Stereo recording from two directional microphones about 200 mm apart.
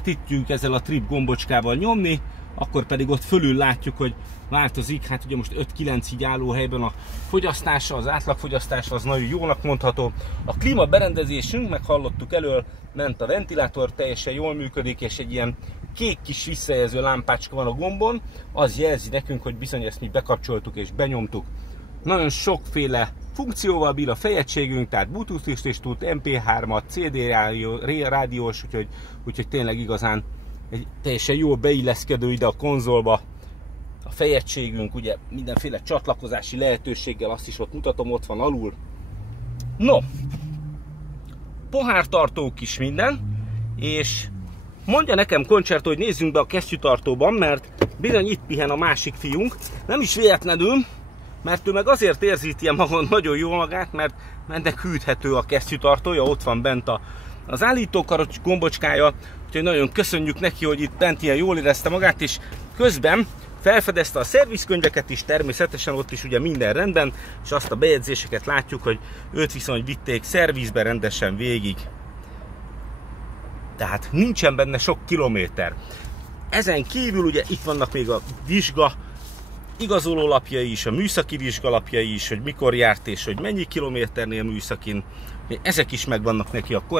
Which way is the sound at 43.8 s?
5° left (ahead or behind).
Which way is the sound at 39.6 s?
10° left (ahead or behind).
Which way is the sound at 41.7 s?
5° left (ahead or behind).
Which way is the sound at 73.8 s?
Centre (ahead or behind).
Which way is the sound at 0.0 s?
45° left (ahead or behind).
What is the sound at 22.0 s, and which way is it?
Speech, 20° left (ahead or behind).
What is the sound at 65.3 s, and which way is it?
Speech, 10° right (ahead or behind).